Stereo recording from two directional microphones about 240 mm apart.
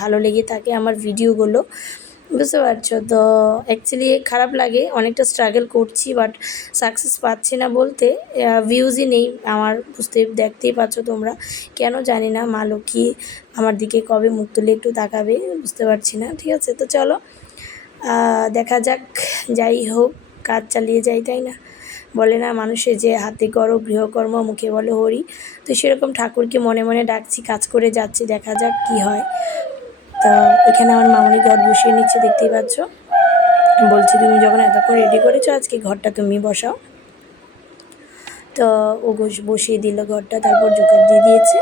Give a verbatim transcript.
ভালো লেগে থাকে আমার ভিডিওগুলো, বুঝতে পারছো। তো অ্যাকচুয়ালি খারাপ লাগে, অনেকটা স্ট্রাগল করছি বাট সাকসেস পাচ্ছি না, বলতে ভিউজই নেই আমার, বুঝতে দেখতেই পাচ্ছ তোমরা। কেন জানি না, মা লক্ষ্মী আমার দিকে কবে মুখ তুলে একটু তাকাবে বুঝতে পারছি না। ঠিক আছে, তো চলো দেখা যাক, যাই হোক কাজ চালিয়ে যাই, তাই না? বলে না মানুষের যে হাতে করো গৃহকর্ম মুখে বলে হরি, তো সেরকম ঠাকুরকে মনে মনে ডাকছি, কাজ করে যাচ্ছি, দেখা যাক কি হয়। তা এখানে আমার মামনি ঘর বসিয়ে নিচ্ছে, দেখতেই পাচ্ছ। বলছি তুমি যখন এতক্ষণ রেডি করেছো আজকে ঘরটা তুমি বসাও, তো ও বসিয়ে দিল ঘরটা, তারপর জোগাড় দিয়ে দিয়েছে।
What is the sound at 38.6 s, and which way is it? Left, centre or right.
Speech, centre.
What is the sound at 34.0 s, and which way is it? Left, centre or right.
Speech, centre.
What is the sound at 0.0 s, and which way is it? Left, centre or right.
Speech, centre.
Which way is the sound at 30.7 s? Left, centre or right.
Centre.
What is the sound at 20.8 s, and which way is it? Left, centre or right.
Speech, centre.